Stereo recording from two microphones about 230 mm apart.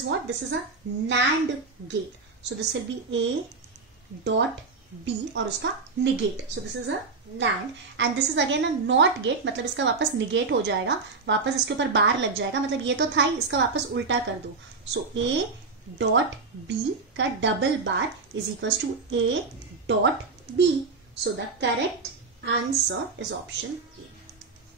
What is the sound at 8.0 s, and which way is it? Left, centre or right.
A woman's voice, right.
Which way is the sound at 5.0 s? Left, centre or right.
Right.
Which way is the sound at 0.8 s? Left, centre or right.
Right.